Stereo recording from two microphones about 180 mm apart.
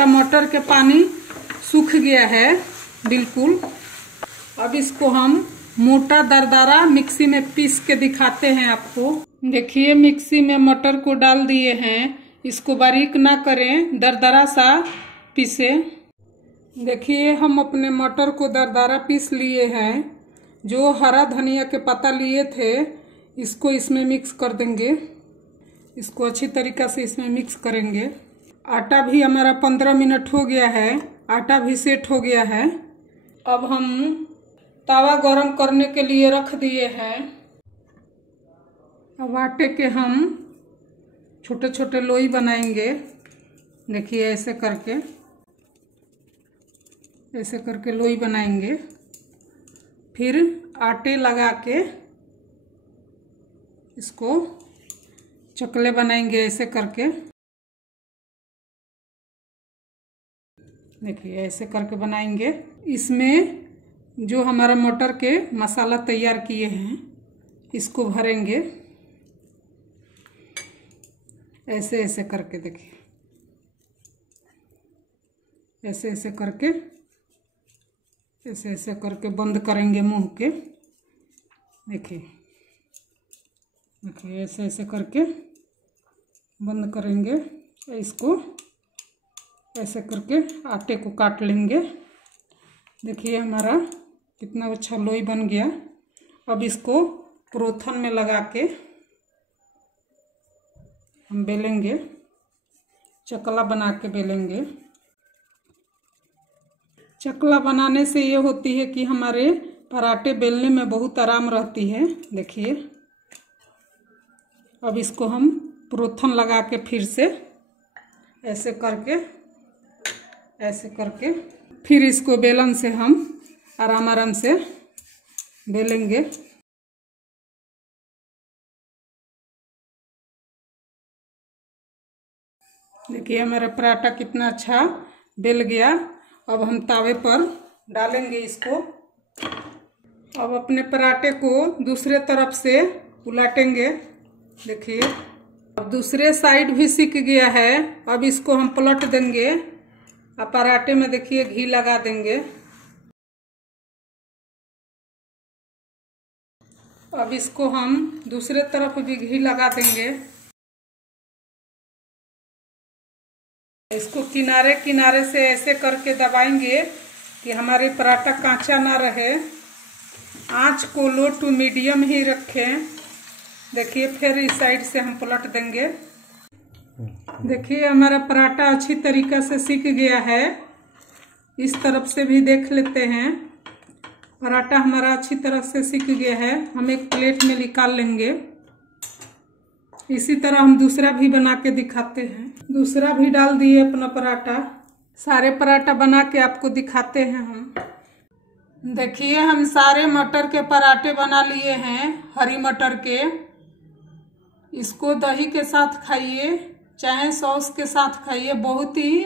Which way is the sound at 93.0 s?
40° right (ahead or behind).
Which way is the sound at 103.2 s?
35° right (ahead or behind).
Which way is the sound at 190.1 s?
85° right.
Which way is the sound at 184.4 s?
60° right (ahead or behind).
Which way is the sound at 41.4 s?
65° right (ahead or behind).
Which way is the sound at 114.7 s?
40° right (ahead or behind).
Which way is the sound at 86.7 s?
40° right (ahead or behind).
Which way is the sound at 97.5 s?
50° right (ahead or behind).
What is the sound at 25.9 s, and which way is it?
A woman's voice, 40° right (ahead or behind).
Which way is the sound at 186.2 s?
55° right (ahead or behind).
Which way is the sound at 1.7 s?
55° right (ahead or behind).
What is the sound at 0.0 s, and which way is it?
Frying, 50° right (ahead or behind).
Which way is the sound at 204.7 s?
30° right (ahead or behind).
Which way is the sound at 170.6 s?
45° right (ahead or behind).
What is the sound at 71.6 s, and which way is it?
A woman's voice, 50° right (ahead or behind).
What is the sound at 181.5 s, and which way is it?
Speech, 60° right (ahead or behind).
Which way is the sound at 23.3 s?
30° right (ahead or behind).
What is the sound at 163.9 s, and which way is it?
Speech, 45° right (ahead or behind).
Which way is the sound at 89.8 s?
40° right (ahead or behind).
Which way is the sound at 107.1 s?
35° right (ahead or behind).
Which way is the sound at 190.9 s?
45° right (ahead or behind).